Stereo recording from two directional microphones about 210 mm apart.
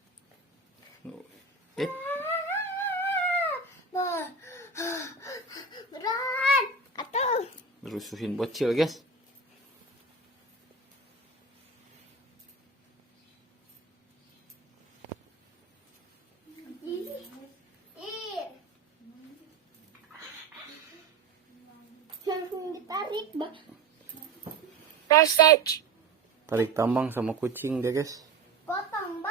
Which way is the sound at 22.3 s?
20° right (ahead or behind).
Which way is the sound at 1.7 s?
5° left (ahead or behind).